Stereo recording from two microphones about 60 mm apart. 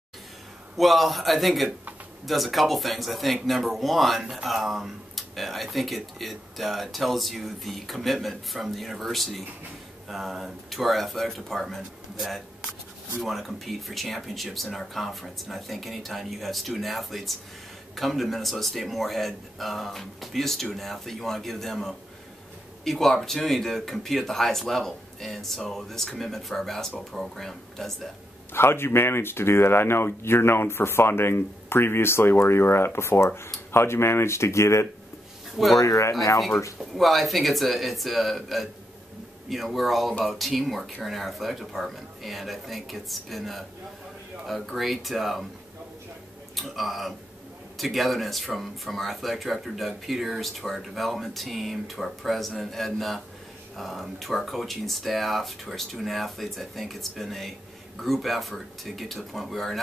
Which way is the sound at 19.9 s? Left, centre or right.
Centre.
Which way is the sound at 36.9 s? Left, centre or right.
Centre.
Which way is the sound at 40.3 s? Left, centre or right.
Centre.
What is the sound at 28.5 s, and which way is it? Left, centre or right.
Speech, left.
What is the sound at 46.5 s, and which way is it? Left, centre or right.
Speech, centre.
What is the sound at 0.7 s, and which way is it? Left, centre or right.
Speech, centre.